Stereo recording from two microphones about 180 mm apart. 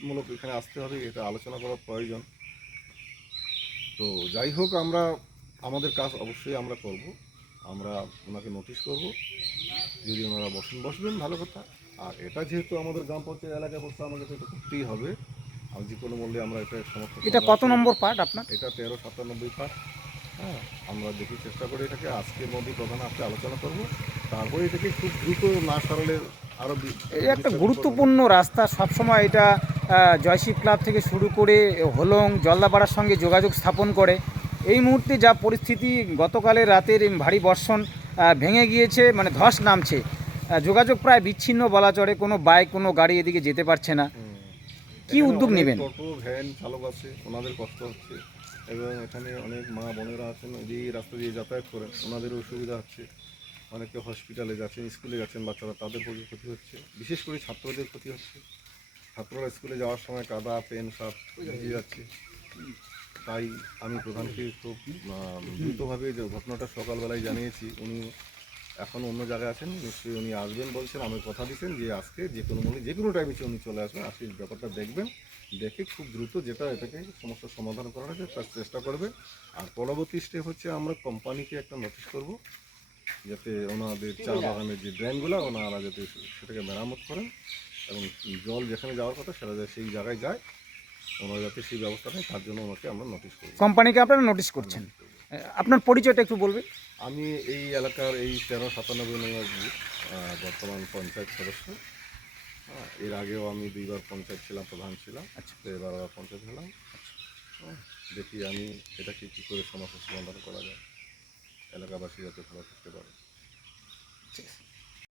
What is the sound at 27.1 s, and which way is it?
Speech, 20° left (ahead or behind).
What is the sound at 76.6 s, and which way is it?
Speech, 5° right (ahead or behind).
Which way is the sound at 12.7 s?
5° left (ahead or behind).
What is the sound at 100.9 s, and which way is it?
Speech, 30° right (ahead or behind).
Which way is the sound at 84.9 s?
Centre (ahead or behind).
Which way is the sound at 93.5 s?
15° left (ahead or behind).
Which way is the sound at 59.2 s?
Centre (ahead or behind).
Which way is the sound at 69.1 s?
5° right (ahead or behind).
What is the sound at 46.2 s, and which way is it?
Speech, 10° right (ahead or behind).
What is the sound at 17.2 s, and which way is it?
Speech, 15° left (ahead or behind).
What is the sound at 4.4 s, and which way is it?
Speech, centre (ahead or behind).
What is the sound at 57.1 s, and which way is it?
Speech, centre (ahead or behind).